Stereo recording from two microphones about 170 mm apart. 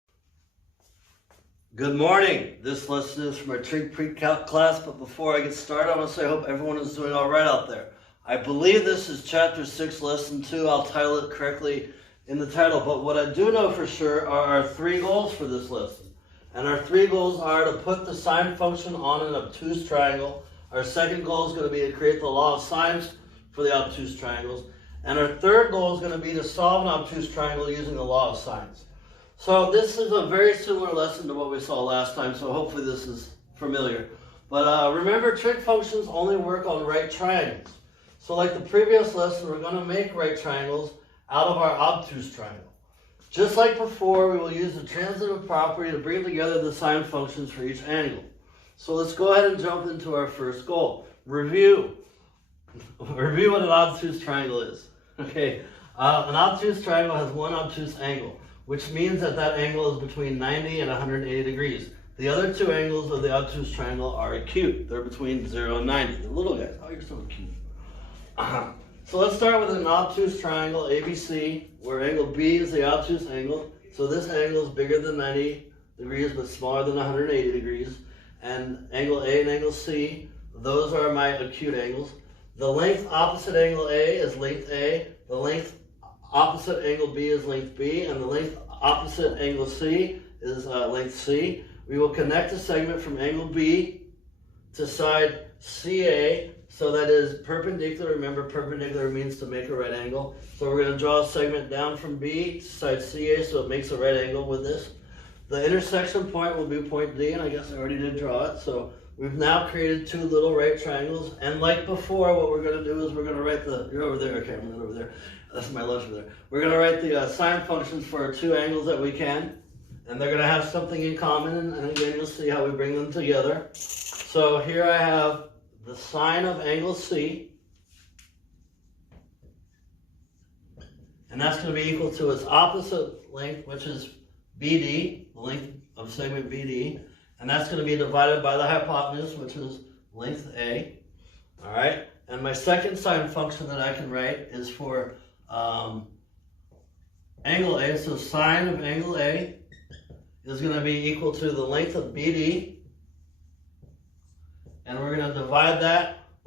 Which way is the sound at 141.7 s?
20° left (ahead or behind).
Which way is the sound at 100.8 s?
15° left (ahead or behind).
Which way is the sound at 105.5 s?
20° left (ahead or behind).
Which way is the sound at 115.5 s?
20° left (ahead or behind).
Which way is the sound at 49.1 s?
20° right (ahead or behind).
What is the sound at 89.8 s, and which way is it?
Speech, 20° left (ahead or behind).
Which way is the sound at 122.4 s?
15° left (ahead or behind).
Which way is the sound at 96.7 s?
15° left (ahead or behind).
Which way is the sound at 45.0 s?
20° right (ahead or behind).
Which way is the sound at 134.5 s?
20° left (ahead or behind).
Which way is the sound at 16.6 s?
20° right (ahead or behind).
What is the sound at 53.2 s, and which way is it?
A man's voice, 10° right (ahead or behind).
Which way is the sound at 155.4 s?
20° left (ahead or behind).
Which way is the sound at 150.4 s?
20° left (ahead or behind).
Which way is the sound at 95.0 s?
15° left (ahead or behind).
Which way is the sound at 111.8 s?
20° left (ahead or behind).